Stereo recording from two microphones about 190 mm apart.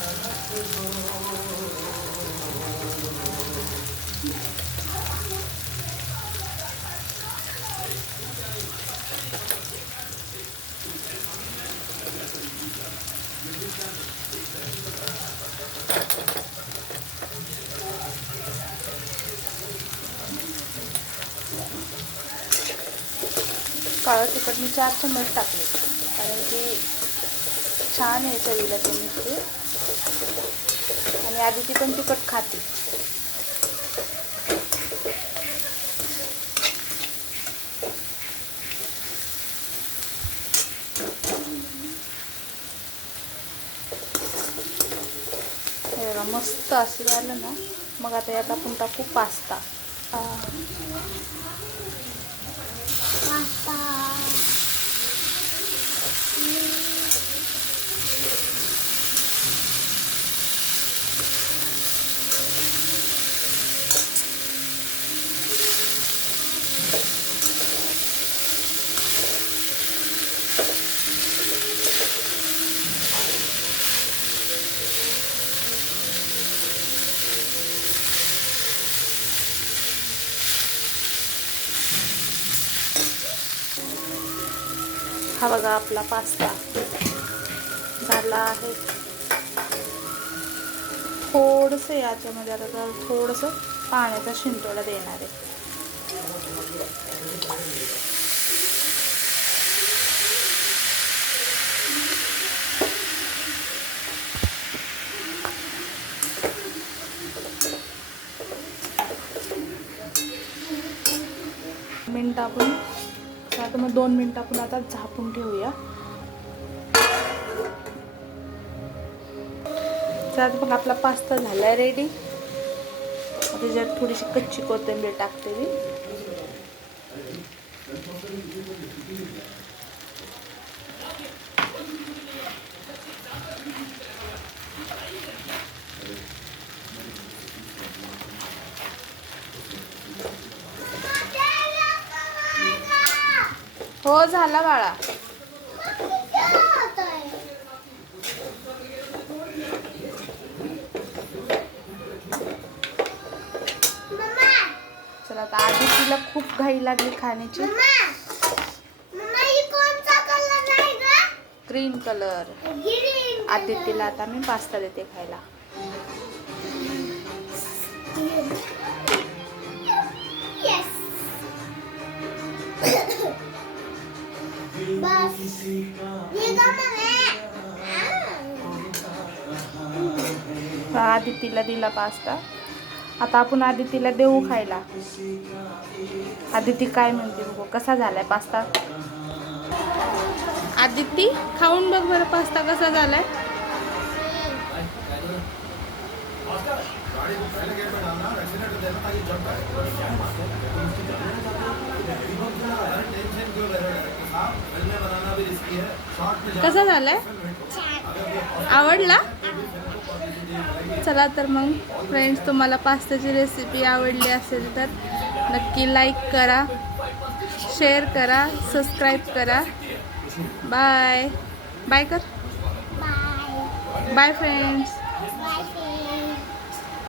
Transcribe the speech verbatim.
काळं तिखट मी चार चम्मच टाकले कारण की छान आहे चवीला ते मिरची आणि आधी ती पण तिखट खाते. हे बघा मस्त असं झालं ना. मग आता यात आपण टाकू पास्ता. हा बघा आपला पास्ता झाला आहे. थोडंसं याच्यामध्ये आता थोडंसं पाण्याचा शिंतोडा देणार आहे. मिनटं आपण आता मग दोन मिनटं आपण आता झाकून ठेवूया. तर मग आपला पास्ता झाला रेडी. त्याच्यात थोडीशी कच्ची कोथिंबीर टाकते मी. हो झाला बाळा. चला आता आधी तिला खूप घाई लागली खाण्याची. Green colour. आधी तिला आता मी पास्ता देते खायला. आदितीला दिला पास्ता. आता आपण आदितीला देऊ खायला. आदिती काय म्हणते बघू कसा झालाय पास्ता. आदिती खाऊन बघ बरं पास्ता कसा झालाय. कसा झालाय. आवडला. चला तर मग फ्रेंड्स तुम्हाला पास्त्याची रेसिपी आवडली असेल तर नक्की लाईक करा, शेअर करा, सबस्क्राईब करा. बाय बाय कर. Bye friends.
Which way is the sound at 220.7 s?
20° left (ahead or behind).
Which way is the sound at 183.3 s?
Centre (ahead or behind).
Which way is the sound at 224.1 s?
20° left (ahead or behind).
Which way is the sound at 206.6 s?
25° left (ahead or behind).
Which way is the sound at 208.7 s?
25° left (ahead or behind).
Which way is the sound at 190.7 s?
25° left (ahead or behind).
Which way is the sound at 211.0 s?
25° left (ahead or behind).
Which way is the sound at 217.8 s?
20° left (ahead or behind).